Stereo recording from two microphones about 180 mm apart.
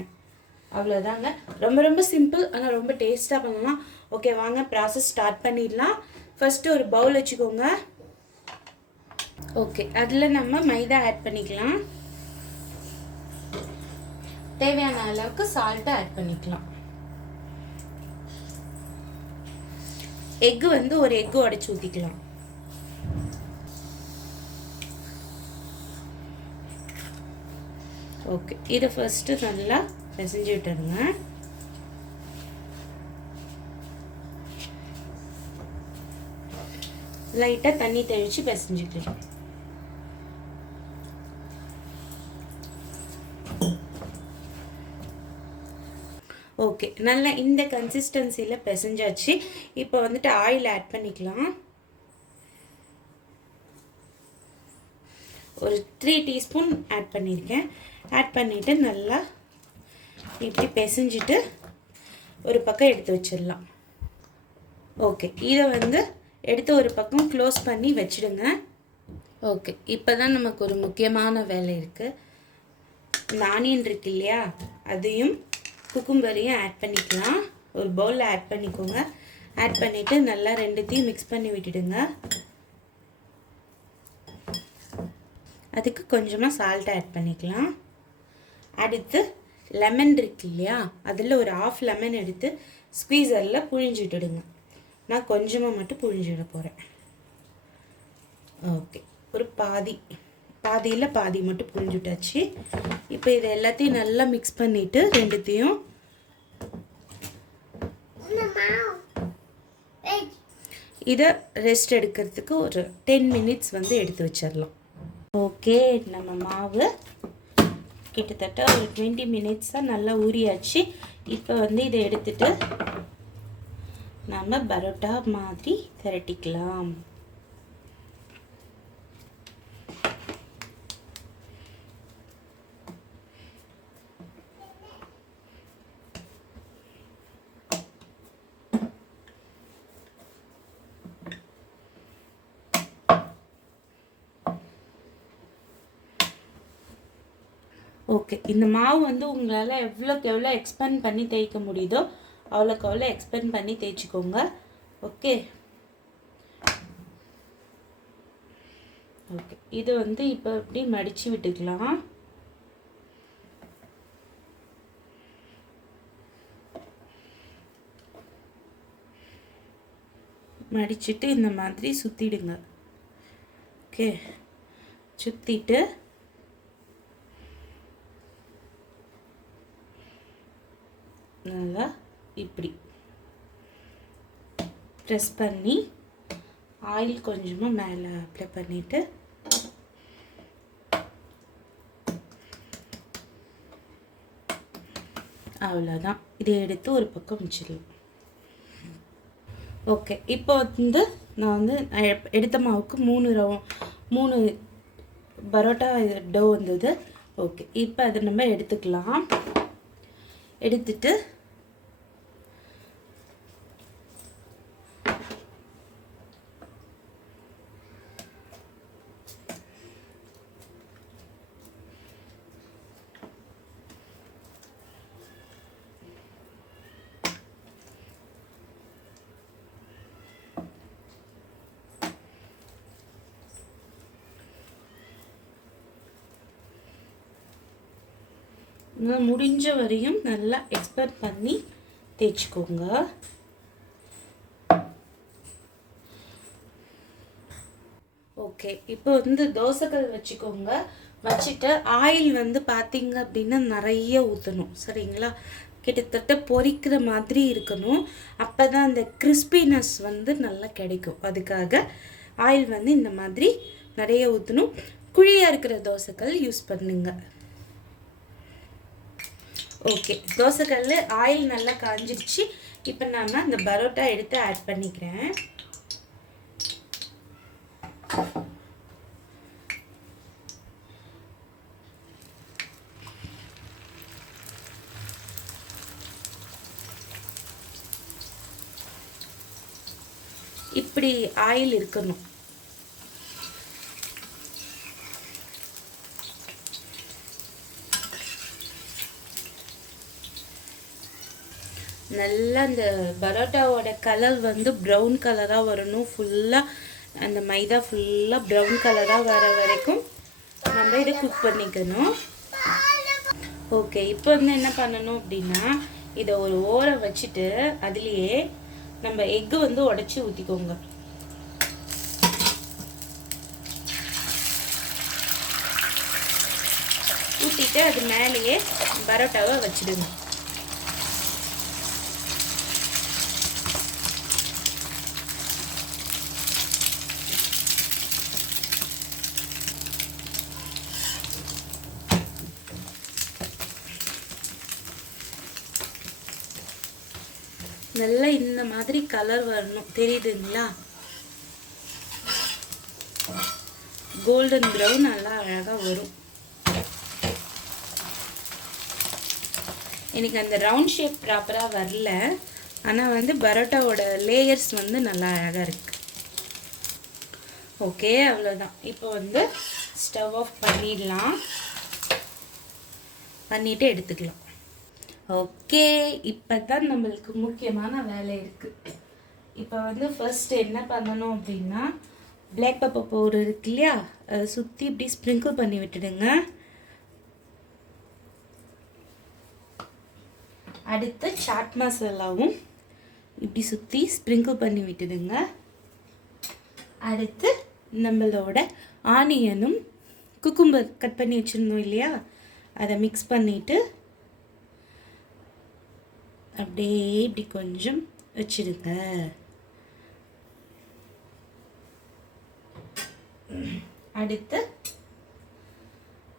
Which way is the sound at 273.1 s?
50° left (ahead or behind).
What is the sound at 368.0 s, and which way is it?
Speech, 55° left (ahead or behind).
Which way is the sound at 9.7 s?
55° left (ahead or behind).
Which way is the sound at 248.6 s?
60° left (ahead or behind).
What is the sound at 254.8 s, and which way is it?
A woman's voice, 60° left (ahead or behind).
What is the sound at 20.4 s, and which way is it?
A woman's voice, 60° left (ahead or behind).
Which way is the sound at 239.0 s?
35° left (ahead or behind).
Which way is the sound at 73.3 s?
50° left (ahead or behind).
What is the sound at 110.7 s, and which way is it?
Speech, 55° left (ahead or behind).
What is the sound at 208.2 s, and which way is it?
Speech, 40° left (ahead or behind).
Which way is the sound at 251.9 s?
45° left (ahead or behind).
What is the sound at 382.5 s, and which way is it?
Speech, 35° left (ahead or behind).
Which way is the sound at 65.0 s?
55° left (ahead or behind).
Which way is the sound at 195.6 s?
55° left (ahead or behind).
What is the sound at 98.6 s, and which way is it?
A woman's voice, 55° left (ahead or behind).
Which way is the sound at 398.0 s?
40° left (ahead or behind).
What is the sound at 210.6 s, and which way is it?
Speech, 45° left (ahead or behind).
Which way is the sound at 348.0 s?
65° left (ahead or behind).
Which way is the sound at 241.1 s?
30° left (ahead or behind).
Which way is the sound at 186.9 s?
30° left (ahead or behind).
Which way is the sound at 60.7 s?
45° left (ahead or behind).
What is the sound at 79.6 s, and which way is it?
Speech, 55° left (ahead or behind).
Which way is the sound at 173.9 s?
50° left (ahead or behind).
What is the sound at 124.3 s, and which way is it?
A woman's voice, 35° left (ahead or behind).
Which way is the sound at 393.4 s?
50° left (ahead or behind).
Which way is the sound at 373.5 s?
50° left (ahead or behind).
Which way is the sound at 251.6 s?
25° left (ahead or behind).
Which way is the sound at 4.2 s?
50° left (ahead or behind).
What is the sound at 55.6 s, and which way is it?
A woman's voice, 50° left (ahead or behind).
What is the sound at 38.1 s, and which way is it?
A woman's voice, 35° left (ahead or behind).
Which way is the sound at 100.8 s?
45° left (ahead or behind).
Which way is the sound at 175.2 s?
50° left (ahead or behind).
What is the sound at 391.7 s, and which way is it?
A woman's voice, 35° left (ahead or behind).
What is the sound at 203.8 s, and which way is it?
Speech, 35° left (ahead or behind).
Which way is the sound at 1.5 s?
40° left (ahead or behind).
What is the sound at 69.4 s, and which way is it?
Speech, 55° left (ahead or behind).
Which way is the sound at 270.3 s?
60° left (ahead or behind).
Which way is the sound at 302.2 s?
55° left (ahead or behind).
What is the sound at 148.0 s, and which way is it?
A woman's voice, 55° left (ahead or behind).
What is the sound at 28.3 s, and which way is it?
A woman's voice, 45° left (ahead or behind).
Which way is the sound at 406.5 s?
40° left (ahead or behind).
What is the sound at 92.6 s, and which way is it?
Speech, 50° left (ahead or behind).